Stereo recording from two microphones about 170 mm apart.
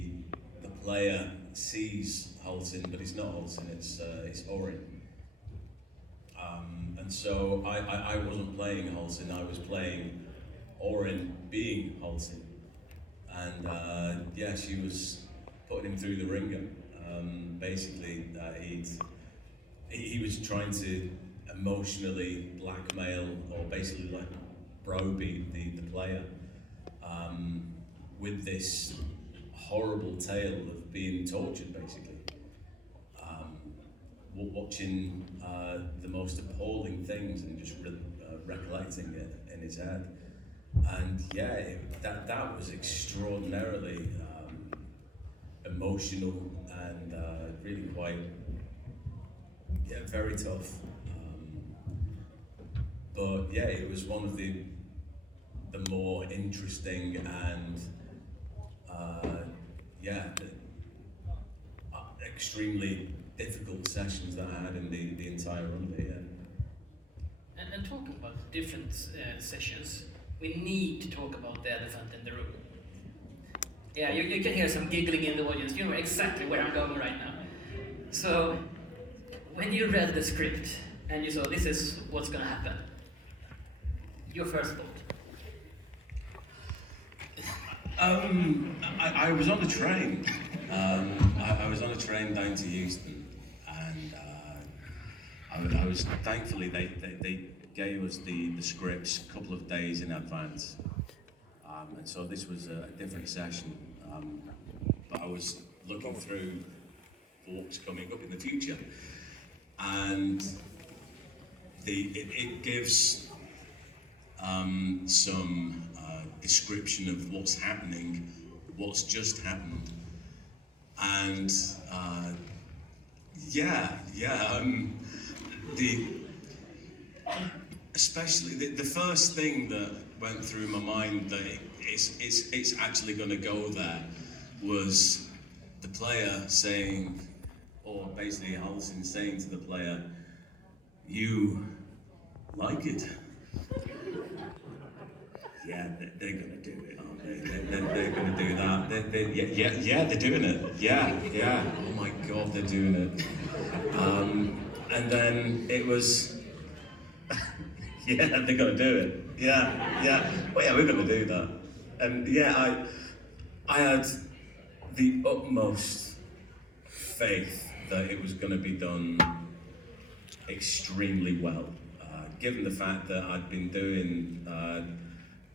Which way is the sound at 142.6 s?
65° right (ahead or behind).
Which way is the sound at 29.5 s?
50° right (ahead or behind).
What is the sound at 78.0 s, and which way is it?
Speech, 55° right (ahead or behind).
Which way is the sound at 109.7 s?
50° right (ahead or behind).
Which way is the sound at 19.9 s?
55° right (ahead or behind).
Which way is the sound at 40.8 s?
55° right (ahead or behind).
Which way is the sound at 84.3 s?
55° right (ahead or behind).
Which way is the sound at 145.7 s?
65° right (ahead or behind).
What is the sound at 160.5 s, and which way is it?
A man's voice, 50° right (ahead or behind).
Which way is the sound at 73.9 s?
55° right (ahead or behind).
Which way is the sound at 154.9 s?
50° right (ahead or behind).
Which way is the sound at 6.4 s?
55° right (ahead or behind).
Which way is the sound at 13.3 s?
55° right (ahead or behind).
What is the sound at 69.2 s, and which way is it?
A man's voice, 50° right (ahead or behind).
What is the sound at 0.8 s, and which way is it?
A man's voice, 55° right (ahead or behind).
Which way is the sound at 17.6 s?
50° right (ahead or behind).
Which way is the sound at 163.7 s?
50° right (ahead or behind).